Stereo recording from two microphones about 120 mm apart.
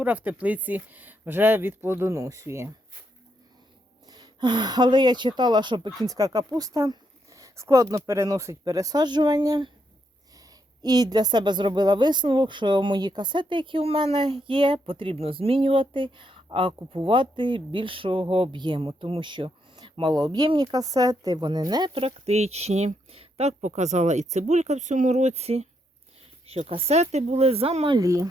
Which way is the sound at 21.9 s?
60° right (ahead or behind).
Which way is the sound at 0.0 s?
15° right (ahead or behind).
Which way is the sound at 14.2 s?
45° right (ahead or behind).